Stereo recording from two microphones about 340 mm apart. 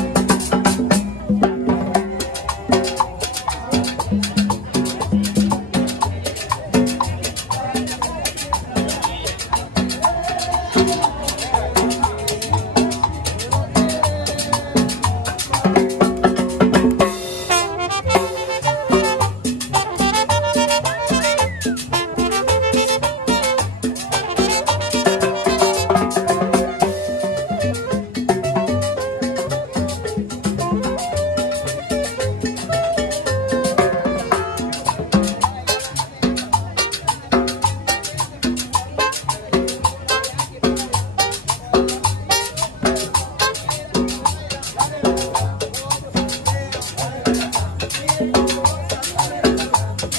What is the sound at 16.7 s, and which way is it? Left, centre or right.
Music, centre.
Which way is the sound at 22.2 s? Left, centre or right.
Right.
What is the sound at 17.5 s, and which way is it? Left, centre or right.
Music, centre.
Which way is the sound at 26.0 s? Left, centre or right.
Centre.